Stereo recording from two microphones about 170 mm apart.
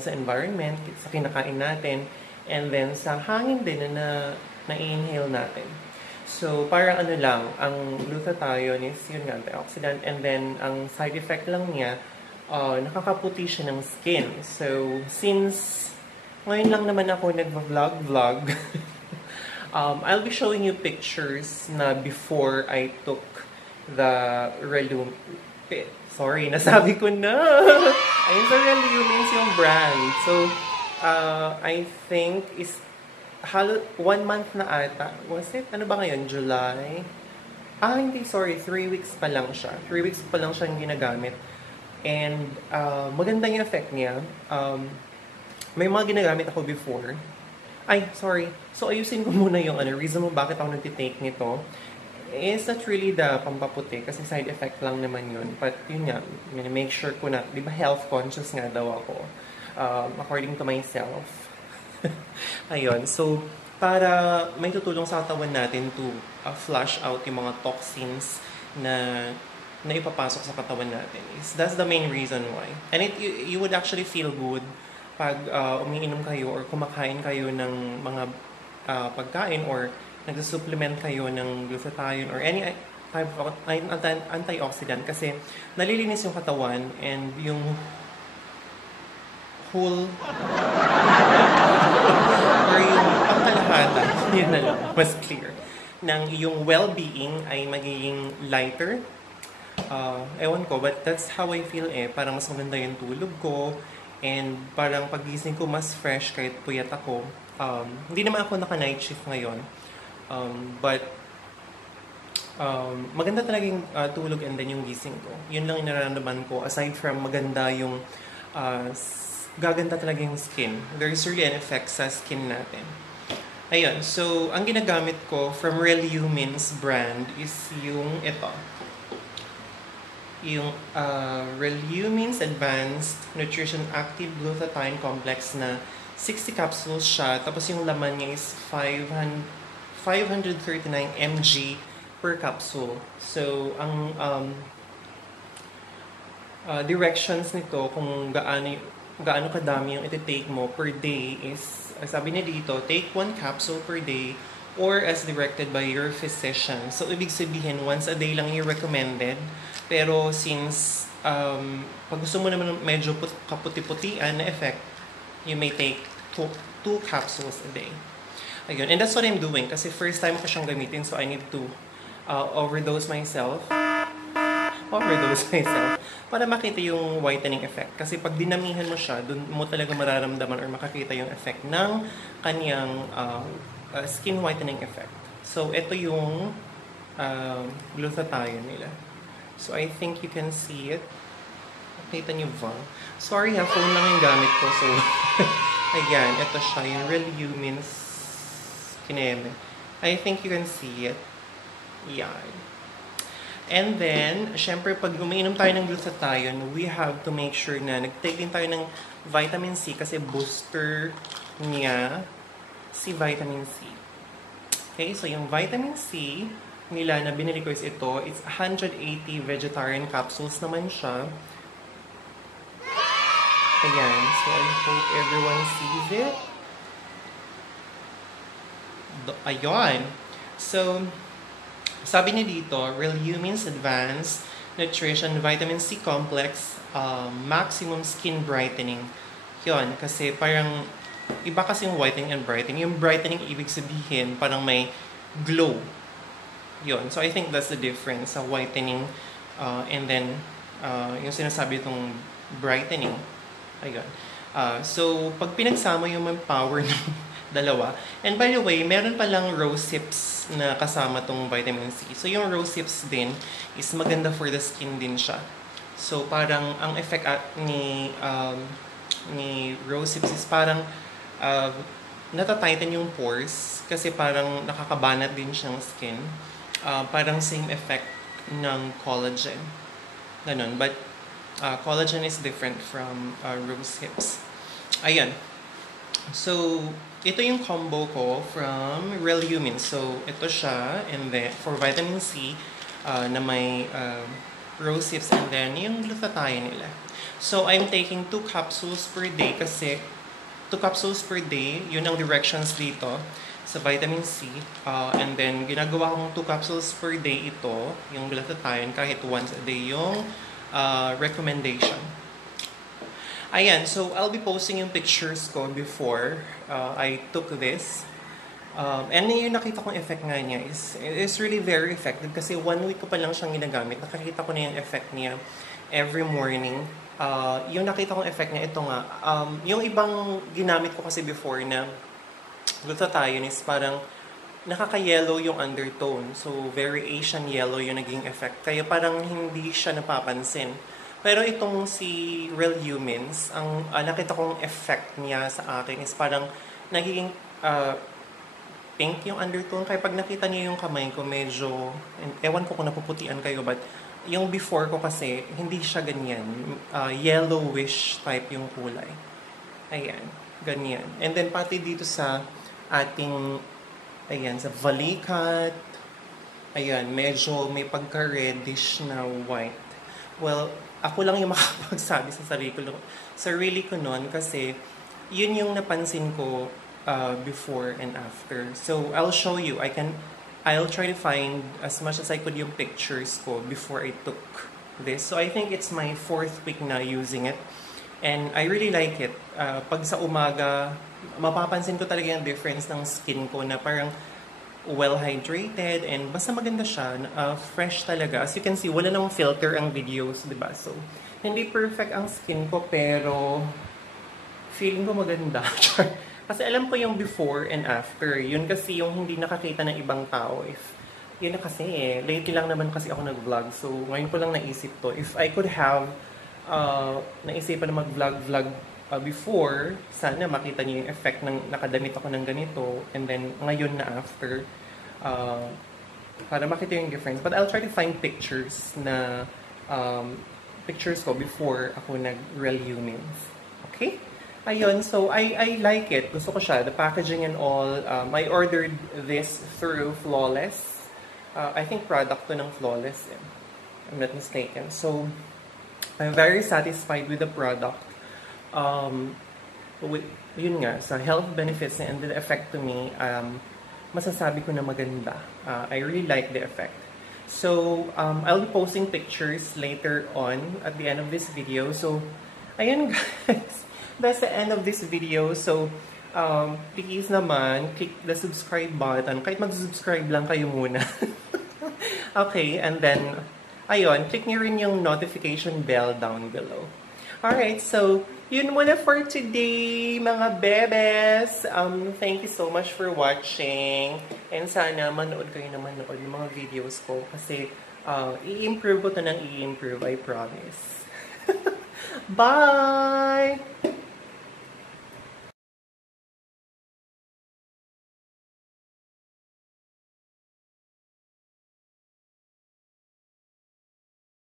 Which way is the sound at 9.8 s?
10° left (ahead or behind).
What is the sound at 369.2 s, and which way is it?
Speech, 10° left (ahead or behind).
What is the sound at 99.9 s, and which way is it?
Speech, 10° left (ahead or behind).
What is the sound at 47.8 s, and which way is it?
Speech, 5° left (ahead or behind).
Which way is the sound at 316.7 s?
10° left (ahead or behind).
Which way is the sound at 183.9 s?
10° left (ahead or behind).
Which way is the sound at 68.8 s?
10° left (ahead or behind).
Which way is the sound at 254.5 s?
5° left (ahead or behind).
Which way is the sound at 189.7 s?
5° left (ahead or behind).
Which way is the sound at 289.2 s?
10° left (ahead or behind).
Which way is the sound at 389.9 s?
15° left (ahead or behind).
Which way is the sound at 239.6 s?
5° left (ahead or behind).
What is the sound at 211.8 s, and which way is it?
Speech, 5° left (ahead or behind).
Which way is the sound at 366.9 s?
20° left (ahead or behind).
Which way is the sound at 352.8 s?
10° left (ahead or behind).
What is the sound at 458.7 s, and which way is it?
Speech, 10° left (ahead or behind).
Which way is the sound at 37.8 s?
10° left (ahead or behind).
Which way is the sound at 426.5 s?
5° left (ahead or behind).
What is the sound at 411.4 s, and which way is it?
Speech, 10° left (ahead or behind).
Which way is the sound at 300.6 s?
10° left (ahead or behind).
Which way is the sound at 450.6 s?
10° left (ahead or behind).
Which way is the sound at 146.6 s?
5° left (ahead or behind).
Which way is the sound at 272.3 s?
10° left (ahead or behind).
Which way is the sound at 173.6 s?
Centre (ahead or behind).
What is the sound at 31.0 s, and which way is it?
A woman's voice, 5° left (ahead or behind).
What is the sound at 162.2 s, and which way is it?
Speech, 10° left (ahead or behind).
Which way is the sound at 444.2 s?
10° left (ahead or behind).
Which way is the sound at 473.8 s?
5° left (ahead or behind).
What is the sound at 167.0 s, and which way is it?
Speech, 10° left (ahead or behind).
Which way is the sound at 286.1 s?
15° left (ahead or behind).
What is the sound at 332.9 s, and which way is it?
Speech, 10° left (ahead or behind).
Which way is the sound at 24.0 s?
5° left (ahead or behind).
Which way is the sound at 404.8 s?
10° left (ahead or behind).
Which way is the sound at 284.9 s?
15° left (ahead or behind).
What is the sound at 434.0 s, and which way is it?
Speech, 10° left (ahead or behind).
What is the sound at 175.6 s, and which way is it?
Speech, centre (ahead or behind).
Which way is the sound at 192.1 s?
5° left (ahead or behind).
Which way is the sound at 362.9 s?
20° left (ahead or behind).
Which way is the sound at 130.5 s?
10° left (ahead or behind).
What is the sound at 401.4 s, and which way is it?
Speech, 10° left (ahead or behind).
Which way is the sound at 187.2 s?
5° left (ahead or behind).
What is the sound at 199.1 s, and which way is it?
A woman's voice, 5° left (ahead or behind).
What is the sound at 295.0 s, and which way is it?
Speech, 10° left (ahead or behind).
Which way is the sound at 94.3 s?
5° left (ahead or behind).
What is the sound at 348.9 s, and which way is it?
Speech, 10° left (ahead or behind).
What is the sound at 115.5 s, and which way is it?
Speech, 10° left (ahead or behind).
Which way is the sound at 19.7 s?
10° left (ahead or behind).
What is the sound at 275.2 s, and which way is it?
Speech, 10° left (ahead or behind).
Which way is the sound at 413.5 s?
10° left (ahead or behind).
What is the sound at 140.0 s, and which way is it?
Speech, 10° left (ahead or behind).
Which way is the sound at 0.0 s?
5° left (ahead or behind).